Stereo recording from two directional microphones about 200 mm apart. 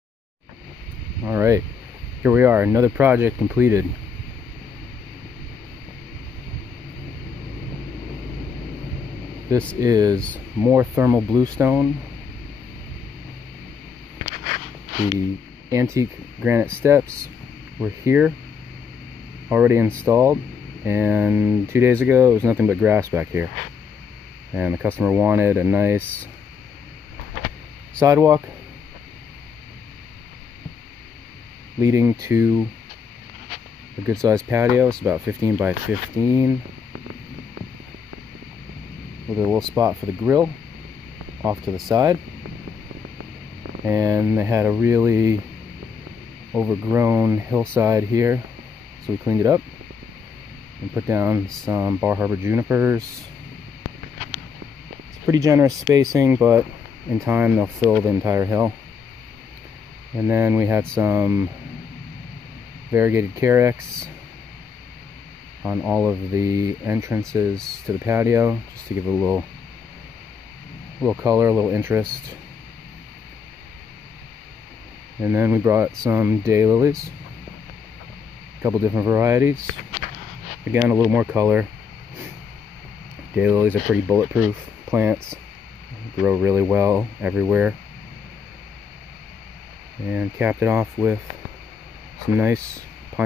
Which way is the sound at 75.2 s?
10° right (ahead or behind).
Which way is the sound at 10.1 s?
5° left (ahead or behind).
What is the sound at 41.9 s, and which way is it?
Speech, 20° right (ahead or behind).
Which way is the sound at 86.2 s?
10° right (ahead or behind).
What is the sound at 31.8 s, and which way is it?
Speech, 15° right (ahead or behind).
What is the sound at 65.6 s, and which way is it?
Speech, 5° right (ahead or behind).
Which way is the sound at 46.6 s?
10° right (ahead or behind).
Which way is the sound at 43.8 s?
15° right (ahead or behind).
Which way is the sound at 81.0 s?
10° right (ahead or behind).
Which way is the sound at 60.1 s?
10° right (ahead or behind).